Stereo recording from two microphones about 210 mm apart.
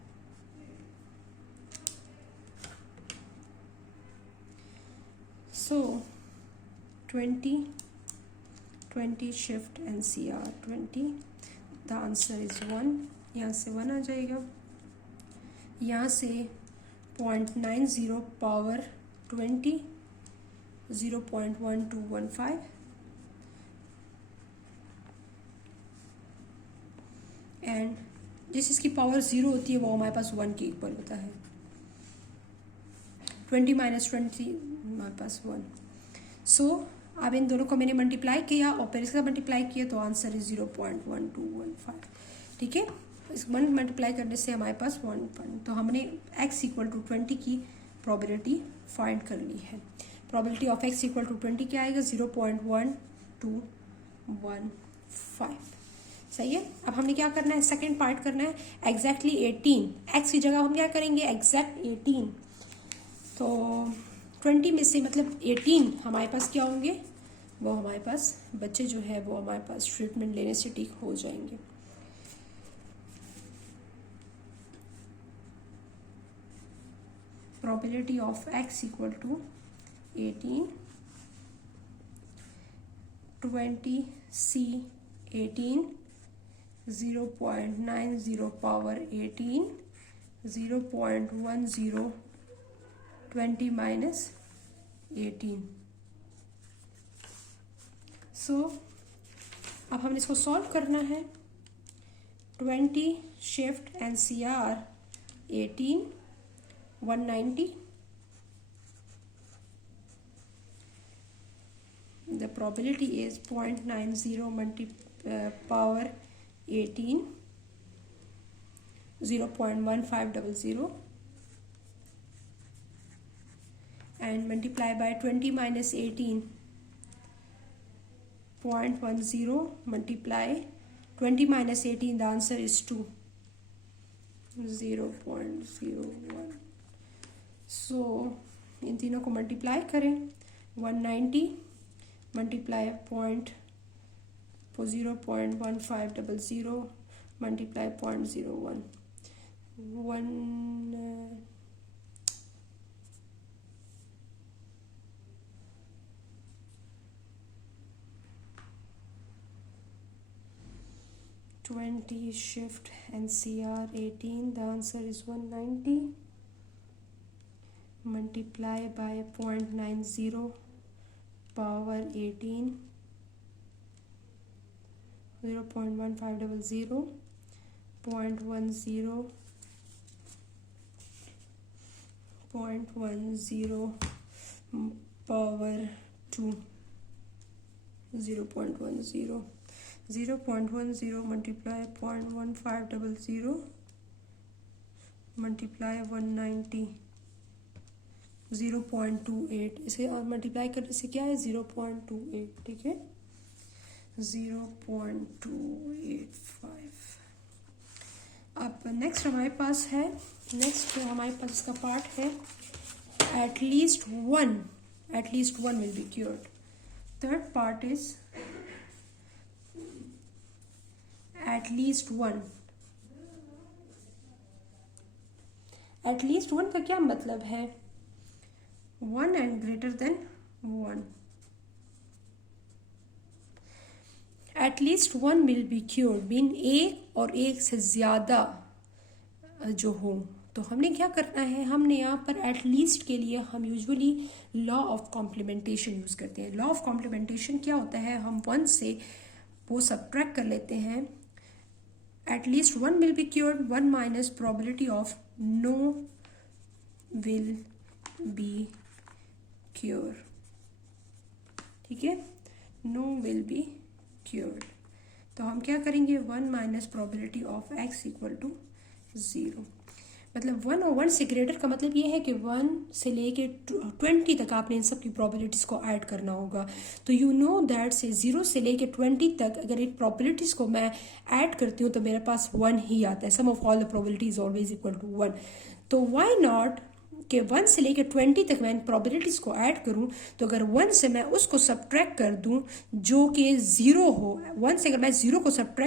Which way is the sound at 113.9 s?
40° right (ahead or behind).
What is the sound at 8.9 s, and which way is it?
Speech, 40° right (ahead or behind).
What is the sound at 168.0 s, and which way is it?
Speech, 30° right (ahead or behind).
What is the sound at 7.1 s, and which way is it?
Speech, 35° right (ahead or behind).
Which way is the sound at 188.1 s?
35° right (ahead or behind).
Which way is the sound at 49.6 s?
35° right (ahead or behind).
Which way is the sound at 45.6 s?
55° right (ahead or behind).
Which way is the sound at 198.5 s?
45° right (ahead or behind).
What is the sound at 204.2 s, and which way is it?
Speech, 50° right (ahead or behind).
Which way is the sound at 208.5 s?
45° right (ahead or behind).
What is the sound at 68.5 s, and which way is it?
A woman's voice, 35° right (ahead or behind).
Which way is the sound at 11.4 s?
40° right (ahead or behind).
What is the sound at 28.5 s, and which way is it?
A woman's voice, 40° right (ahead or behind).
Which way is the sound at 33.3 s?
45° right (ahead or behind).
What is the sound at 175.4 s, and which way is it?
Speech, 35° right (ahead or behind).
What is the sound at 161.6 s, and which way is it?
Speech, 30° right (ahead or behind).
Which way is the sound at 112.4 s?
35° right (ahead or behind).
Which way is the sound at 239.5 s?
40° right (ahead or behind).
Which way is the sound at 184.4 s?
35° right (ahead or behind).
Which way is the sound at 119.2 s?
30° right (ahead or behind).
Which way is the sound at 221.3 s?
50° right (ahead or behind).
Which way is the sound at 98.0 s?
40° right (ahead or behind).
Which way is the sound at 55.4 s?
35° right (ahead or behind).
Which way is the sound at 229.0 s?
50° right (ahead or behind).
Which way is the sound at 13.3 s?
50° right (ahead or behind).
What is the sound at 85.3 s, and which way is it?
Speech, 50° right (ahead or behind).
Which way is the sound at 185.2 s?
35° right (ahead or behind).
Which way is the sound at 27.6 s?
45° right (ahead or behind).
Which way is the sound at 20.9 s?
35° right (ahead or behind).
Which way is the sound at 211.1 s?
30° right (ahead or behind).